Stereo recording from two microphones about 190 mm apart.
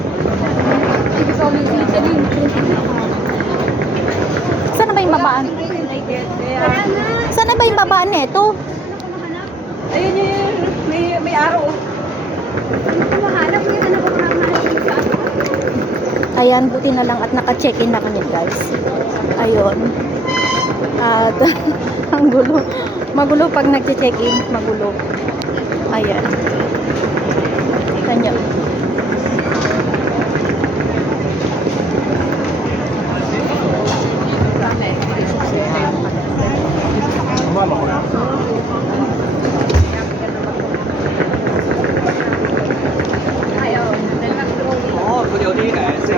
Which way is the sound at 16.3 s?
15° left (ahead or behind).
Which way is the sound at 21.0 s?
20° left (ahead or behind).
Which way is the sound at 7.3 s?
15° left (ahead or behind).